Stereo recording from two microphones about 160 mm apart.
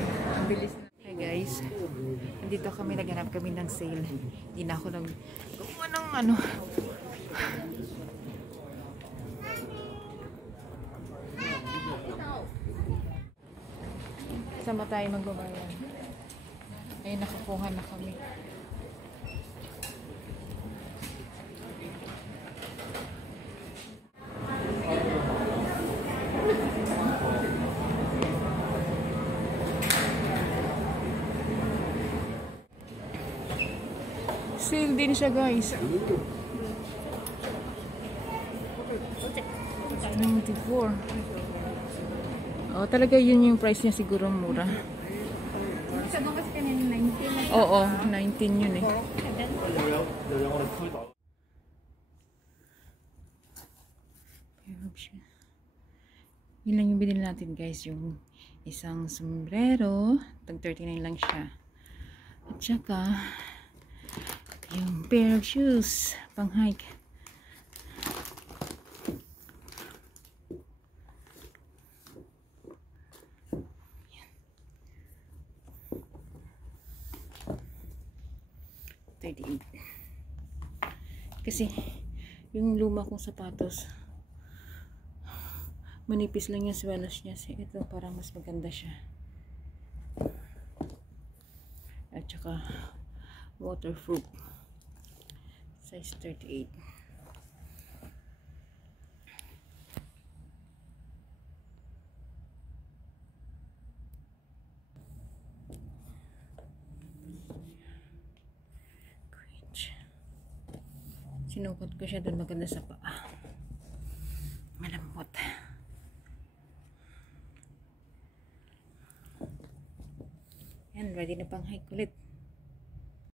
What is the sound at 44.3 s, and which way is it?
Speech, centre (ahead or behind).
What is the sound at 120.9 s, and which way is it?
A woman's voice, centre (ahead or behind).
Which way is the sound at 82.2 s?
5° left (ahead or behind).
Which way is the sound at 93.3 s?
Centre (ahead or behind).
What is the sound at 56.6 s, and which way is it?
Speech, 5° left (ahead or behind).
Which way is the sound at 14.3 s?
Centre (ahead or behind).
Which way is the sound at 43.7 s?
35° left (ahead or behind).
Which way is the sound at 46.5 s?
70° right (ahead or behind).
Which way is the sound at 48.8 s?
70° left (ahead or behind).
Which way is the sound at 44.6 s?
20° right (ahead or behind).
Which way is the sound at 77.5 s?
25° left (ahead or behind).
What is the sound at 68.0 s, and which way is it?
Crumpling, centre (ahead or behind).